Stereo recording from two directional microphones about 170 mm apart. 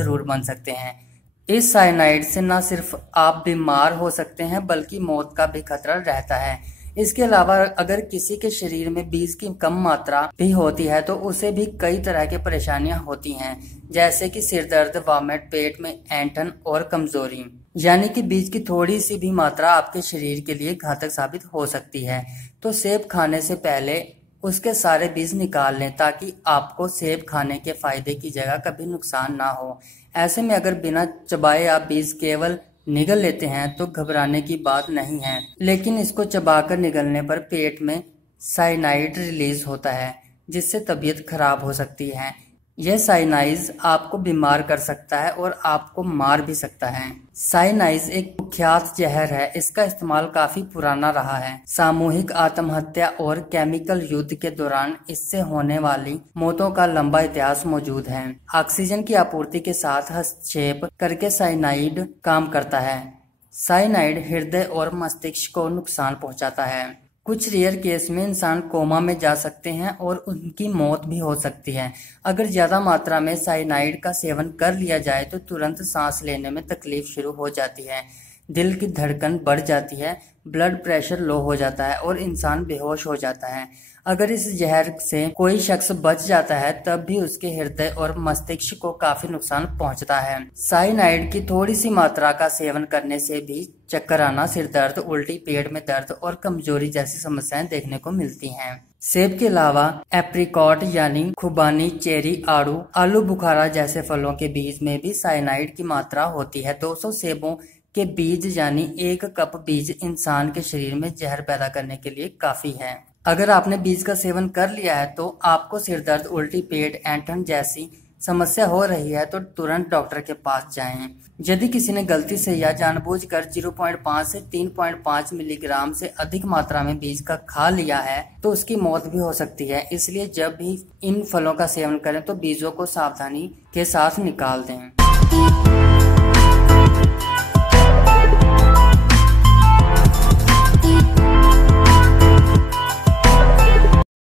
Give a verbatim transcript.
जरूर बन सकते हैं। इस साइनाइड से न सिर्फ आप बीमार हो सकते हैं बल्कि मौत का भी खतरा रहता है। इसके अलावा अगर किसी के शरीर में बीज की कम मात्रा भी होती है तो उसे भी कई तरह की परेशानियां होती हैं, जैसे कि सिर दर्द, वॉमिट, पेट में ऐंठन और कमजोरी। यानी कि बीज की थोड़ी सी भी मात्रा आपके शरीर के लिए घातक साबित हो सकती है। तो सेब खाने से पहले उसके सारे बीज निकाल लें ताकि आपको सेब खाने के फायदे की जगह कभी नुकसान ना हो। ऐसे में अगर बिना चबाए आप बीज केवल निगल लेते हैं तो घबराने की बात नहीं है, लेकिन इसको चबाकर निगलने पर पेट में साइनाइड रिलीज होता है जिससे तबीयत खराब हो सकती है। यह साइनाइड आपको बीमार कर सकता है और आपको मार भी सकता है। साइनाइड एक कुख्यात जहर है। इसका इस्तेमाल काफी पुराना रहा है। सामूहिक आत्महत्या और केमिकल युद्ध के दौरान इससे होने वाली मौतों का लंबा इतिहास मौजूद है। ऑक्सीजन की आपूर्ति के साथ हस्तक्षेप करके साइनाइड काम करता है। साइनाइड हृदय और मस्तिष्क को नुकसान पहुंचाता है। कुछ रेयर केस में इंसान कोमा में जा सकते हैं और उनकी मौत भी हो सकती है। अगर ज्यादा मात्रा में साइनाइड का सेवन कर लिया जाए तो तुरंत सांस लेने में तकलीफ शुरू हो जाती है, दिल की धड़कन बढ़ जाती है, ब्लड प्रेशर लो हो जाता है और इंसान बेहोश हो जाता है। अगर इस जहर से कोई शख्स बच जाता है तब भी उसके हृदय और मस्तिष्क को काफी नुकसान पहुंचता है। साइनाइड की थोड़ी सी मात्रा का सेवन करने से भी चक्कर आना, सिर दर्द, उल्टी, पेट में दर्द और कमजोरी जैसी समस्याएं देखने को मिलती हैं। सेब के अलावा एप्रिकॉट यानी खुबानी, चेरी, आड़ू, आलू बुखारा जैसे फलों के बीज में भी साइनाइड की मात्रा होती है। दो सौ सेबों के बीज यानी एक कप बीज इंसान के शरीर में जहर पैदा करने के लिए काफी है। अगर आपने बीज का सेवन कर लिया है तो आपको सिर दर्द, उल्टी, पेट, ऐंठन जैसी समस्या हो रही है तो तुरंत डॉक्टर के पास जाएं। यदि किसी ने गलती से या जानबूझकर ज़ीरो पॉइंट पाँच से तीन पॉइंट पाँच मिलीग्राम से अधिक मात्रा में बीज का खा लिया है तो उसकी मौत भी हो सकती है। इसलिए जब भी इन फलों का सेवन करें तो बीजों को सावधानी के साथ निकाल दें।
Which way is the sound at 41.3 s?
15° left (ahead or behind).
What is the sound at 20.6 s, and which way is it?
Speech, 15° left (ahead or behind).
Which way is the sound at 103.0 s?
15° left (ahead or behind).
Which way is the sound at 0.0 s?
10° left (ahead or behind).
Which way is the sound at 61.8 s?
15° left (ahead or behind).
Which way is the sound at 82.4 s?
15° left (ahead or behind).